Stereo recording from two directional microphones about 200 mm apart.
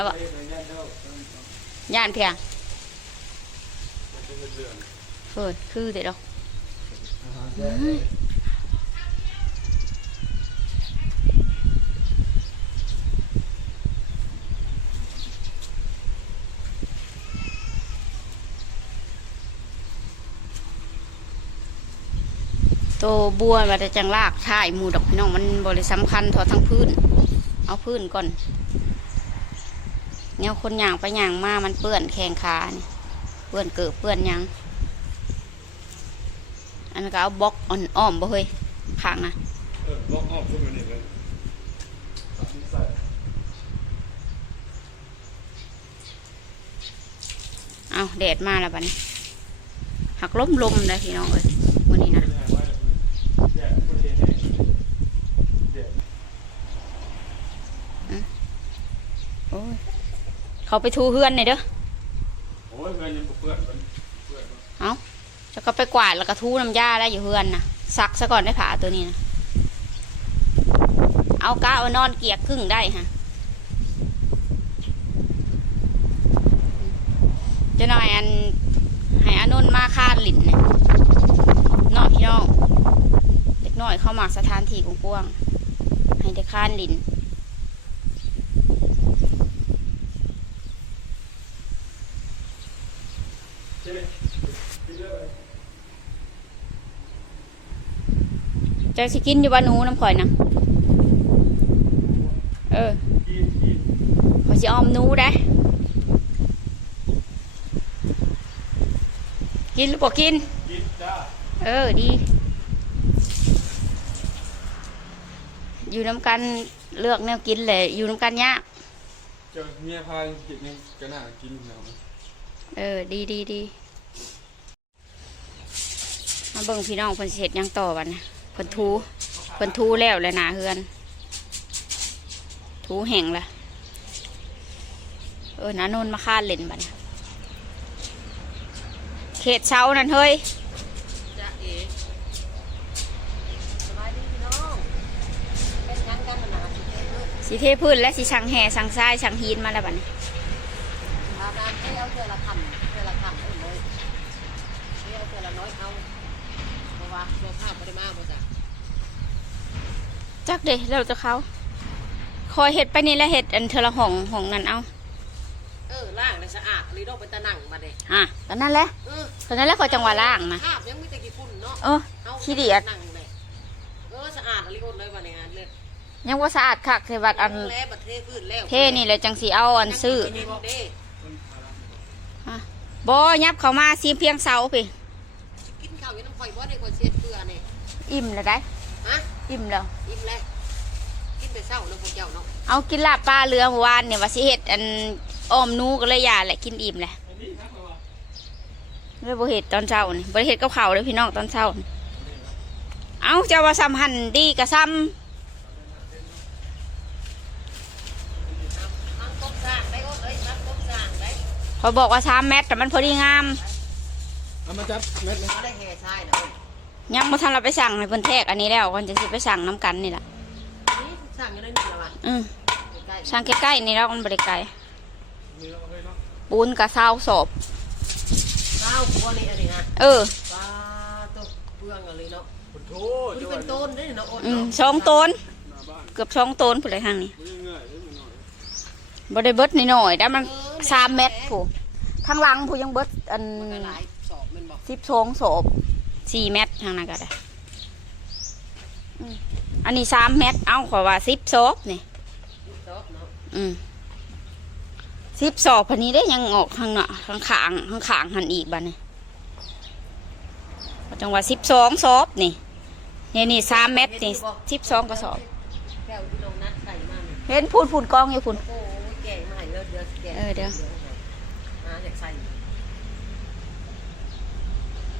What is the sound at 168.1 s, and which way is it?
A woman's voice, 10° right (ahead or behind).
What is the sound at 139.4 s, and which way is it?
A woman's voice, 5° right (ahead or behind).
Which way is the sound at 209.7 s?
25° right (ahead or behind).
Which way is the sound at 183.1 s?
10° left (ahead or behind).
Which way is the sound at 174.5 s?
35° right (ahead or behind).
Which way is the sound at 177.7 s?
35° right (ahead or behind).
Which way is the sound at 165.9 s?
45° right (ahead or behind).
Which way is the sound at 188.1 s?
10° right (ahead or behind).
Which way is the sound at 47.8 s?
Centre (ahead or behind).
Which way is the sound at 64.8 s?
Centre (ahead or behind).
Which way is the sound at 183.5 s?
5° left (ahead or behind).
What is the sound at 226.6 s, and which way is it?
Speech, 5° right (ahead or behind).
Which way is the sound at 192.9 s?
5° right (ahead or behind).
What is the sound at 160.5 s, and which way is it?
A woman's voice, centre (ahead or behind).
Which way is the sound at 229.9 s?
5° right (ahead or behind).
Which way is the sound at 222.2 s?
15° left (ahead or behind).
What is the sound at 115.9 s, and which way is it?
Speech, 10° right (ahead or behind).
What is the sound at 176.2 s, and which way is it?
A woman's voice, 5° right (ahead or behind).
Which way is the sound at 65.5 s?
Centre (ahead or behind).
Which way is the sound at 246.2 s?
5° right (ahead or behind).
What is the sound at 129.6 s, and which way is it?
Speech, 5° right (ahead or behind).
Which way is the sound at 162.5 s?
Centre (ahead or behind).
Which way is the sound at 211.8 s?
Centre (ahead or behind).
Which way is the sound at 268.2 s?
20° right (ahead or behind).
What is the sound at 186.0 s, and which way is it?
A woman's voice, 45° right (ahead or behind).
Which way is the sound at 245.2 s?
15° right (ahead or behind).